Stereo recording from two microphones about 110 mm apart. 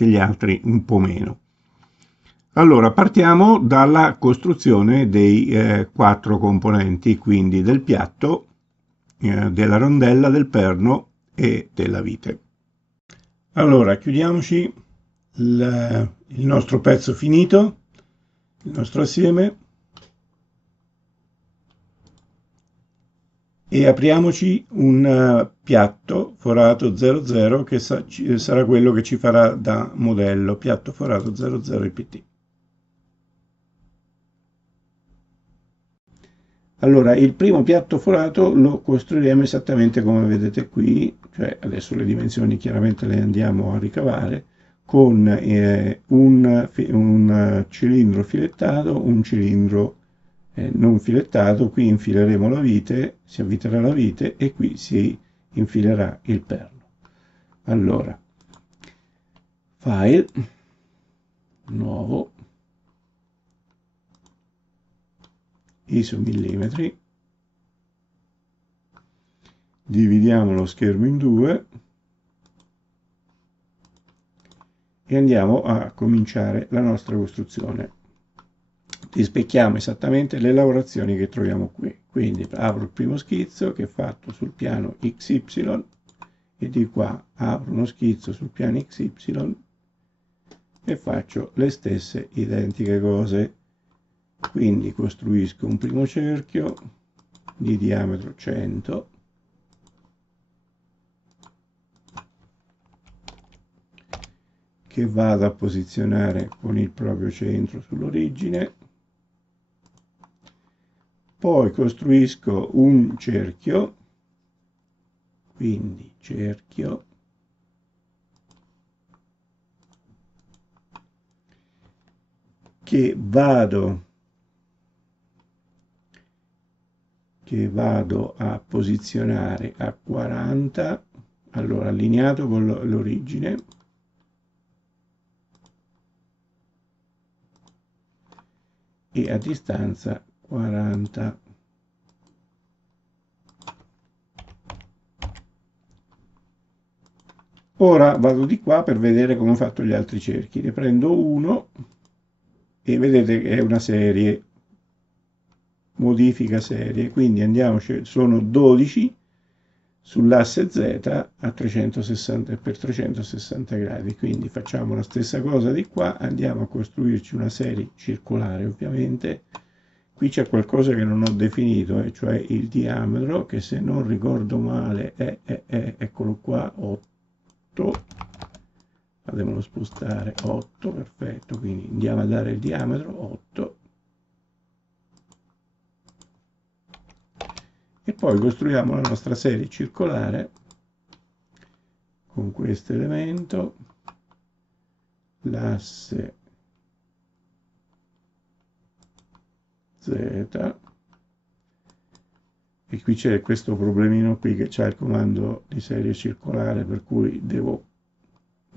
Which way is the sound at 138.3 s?
35° right (ahead or behind).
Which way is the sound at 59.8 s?
Centre (ahead or behind).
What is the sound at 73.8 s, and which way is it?
Typing, 35° right (ahead or behind).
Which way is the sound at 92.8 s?
Centre (ahead or behind).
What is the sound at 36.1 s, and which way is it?
Speech, centre (ahead or behind).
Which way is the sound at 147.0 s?
35° right (ahead or behind).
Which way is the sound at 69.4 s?
Centre (ahead or behind).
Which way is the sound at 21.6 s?
35° right (ahead or behind).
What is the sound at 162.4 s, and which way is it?
Speech, centre (ahead or behind).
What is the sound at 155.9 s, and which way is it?
Speech, centre (ahead or behind).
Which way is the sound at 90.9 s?
Centre (ahead or behind).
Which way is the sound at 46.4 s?
Centre (ahead or behind).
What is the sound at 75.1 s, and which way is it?
Speech, centre (ahead or behind).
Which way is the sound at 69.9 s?
Centre (ahead or behind).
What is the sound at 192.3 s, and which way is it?
Speech, 5° left (ahead or behind).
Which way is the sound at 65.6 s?
Centre (ahead or behind).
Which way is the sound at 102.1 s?
35° right (ahead or behind).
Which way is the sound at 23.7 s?
Centre (ahead or behind).